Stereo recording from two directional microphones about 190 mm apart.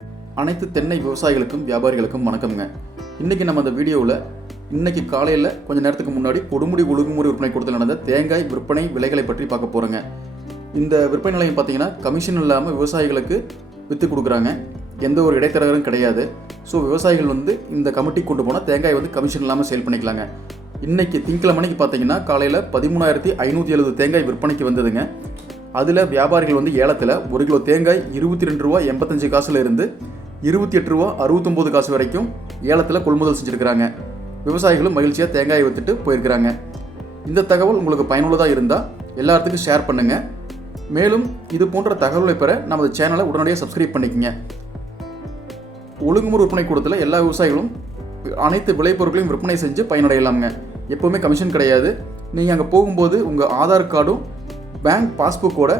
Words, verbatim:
அனைத்து தென்னை விவசாயிகளுக்கும் வியாபாரிகளுக்கும் வணக்கம்ங்க. இன்றைக்கி நம்ம அந்த வீடியோவில் இன்றைக்கி காலையில் கொஞ்சம் நேரத்துக்கு முன்னாடி கொடுமுடி ஒழுங்குமுறை விற்பனை கூடத்தில் நடந்த தேங்காய் விற்பனை விலைகளை பற்றி பார்க்க போகிறோங்க. இந்த விற்பனை நிலையம் பார்த்திங்கன்னா கமிஷன் இல்லாமல் விவசாயிகளுக்கு விற்று கொடுக்குறாங்க, எந்த ஒரு இடைத்தரகரும் கிடையாது. ஸோ விவசாயிகள் வந்து இந்த கமிட்டி கொண்டு போனால் தேங்காய் வந்து கமிஷன் இல்லாமல் சேல் பண்ணிக்கலாங்க. இன்றைக்கி திங்கக்கிழமைக்கு பார்த்தீங்கன்னா காலையில் பதிமூணாயிரத்தி ஐநூற்றி எழுபது தேங்காய் விற்பனைக்கு வந்ததுங்க. அதில் வியாபாரிகள் வந்து ஏலத்தில் ஒரு கிலோ தேங்காய் இருபத்தி ரெண்டு ரூபா எண்பத்தஞ்சு காசுல இருந்து இருபத்தி எட்டு ரூபா அறுபத்தொம்போது காசு வரைக்கும் ஏலத்தில் கொள்முதல் செஞ்சுருக்கிறாங்க. விவசாயிகளும் மகிழ்ச்சியாக தேங்காயை விற்றுட்டு போயிருக்கிறாங்க. இந்த தகவல் உங்களுக்கு பயனுள்ளதாக இருந்தால் எல்லாத்துக்கும் ஷேர் பண்ணுங்கள். மேலும் இது போன்ற தகவலை பெற நமது சேனலை உடனடியாக சப்ஸ்கிரைப் பண்ணிக்கங்க. ஒழுங்குமுறை விற்பனை கூடத்தில் எல்லா விவசாயிகளும் அனைத்து விளைபொருட்களையும் விற்பனை செஞ்சு பயனடையலாமுங்க. எப்போவுமே கமிஷன் கிடையாது. நீங்கள் அங்கே போகும்போது உங்கள் ஆதார் கார்டும் பேங்க் பாஸ்புக்கோட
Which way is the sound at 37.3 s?
15° right (ahead or behind).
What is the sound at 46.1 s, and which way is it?
Speech, 15° right (ahead or behind).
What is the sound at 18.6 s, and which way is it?
Speech, 15° right (ahead or behind).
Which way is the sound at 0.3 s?
15° right (ahead or behind).